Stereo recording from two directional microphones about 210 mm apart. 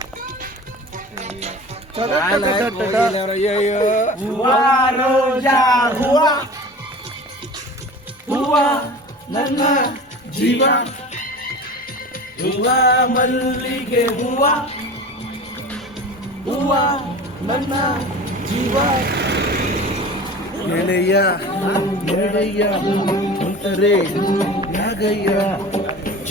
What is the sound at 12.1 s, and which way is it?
Music, 45° left (ahead or behind).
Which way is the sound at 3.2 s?
30° left (ahead or behind).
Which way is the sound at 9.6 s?
40° left (ahead or behind).